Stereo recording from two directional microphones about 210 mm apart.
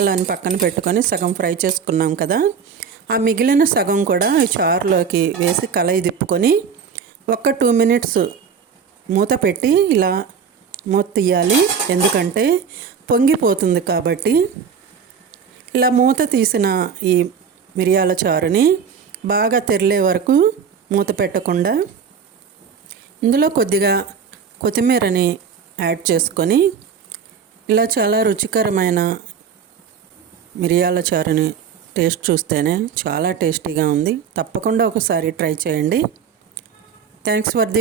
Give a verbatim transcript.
అని పక్కన పెట్టుకొని సగం ఫ్రై చేసుకున్నాం కదా, ఆ మిగిలిన సగం కూడా చారులోకి వేసి కలయి తిప్పుకొని ఒక టూ మినిట్స్ మూత పెట్టి ఇలా మూత తీయాలి. ఎందుకంటే పొంగిపోతుంది కాబట్టి. ఇలా మూత తీసిన ఈ మిరియాల చారుని బాగా తెరిలే వరకు మూత పెట్టకుండా ఇందులో కొద్దిగా కొత్తిమీరని యాడ్ చేసుకొని ఇలా చాలా రుచికరమైన మిరియాల చారుని టేస్ట్ చూస్తేనే చాలా టేస్టీగా ఉంది. తప్పకుండా ఒకసారి ట్రై చేయండి. Thanks for the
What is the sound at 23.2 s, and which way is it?
Speech, 45° right (ahead or behind).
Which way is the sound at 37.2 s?
45° right (ahead or behind).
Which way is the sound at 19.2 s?
45° right (ahead or behind).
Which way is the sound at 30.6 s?
45° right (ahead or behind).